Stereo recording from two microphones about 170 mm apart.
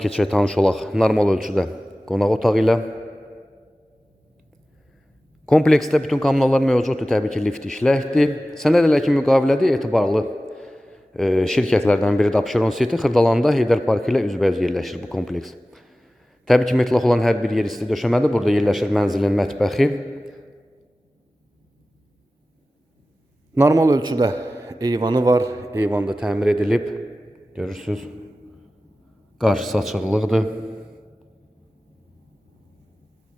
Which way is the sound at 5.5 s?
5° left (ahead or behind).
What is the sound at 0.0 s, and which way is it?
Speech, centre (ahead or behind).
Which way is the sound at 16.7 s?
Centre (ahead or behind).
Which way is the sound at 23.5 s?
15° right (ahead or behind).